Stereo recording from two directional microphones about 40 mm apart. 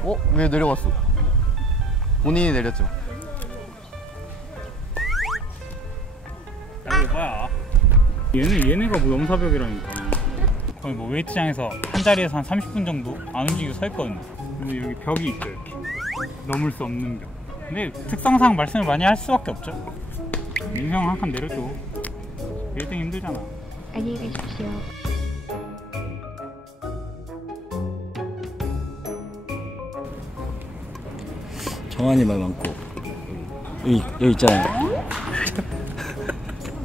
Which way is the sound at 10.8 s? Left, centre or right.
Left.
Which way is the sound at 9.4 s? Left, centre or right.
Left.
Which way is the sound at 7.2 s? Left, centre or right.
Left.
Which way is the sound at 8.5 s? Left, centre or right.
Left.